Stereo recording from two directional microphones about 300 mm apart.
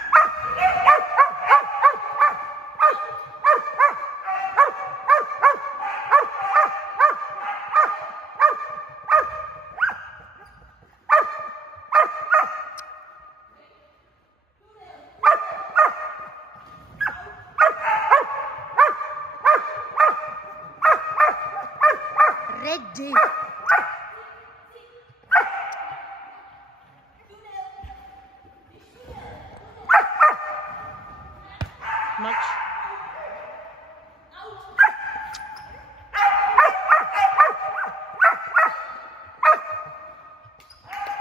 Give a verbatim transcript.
Ready. Much.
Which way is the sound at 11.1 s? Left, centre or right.
Centre.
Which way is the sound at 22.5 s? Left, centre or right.
Left.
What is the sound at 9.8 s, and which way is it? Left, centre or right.
Dog, centre.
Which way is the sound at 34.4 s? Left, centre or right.
Centre.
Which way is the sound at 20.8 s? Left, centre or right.
Centre.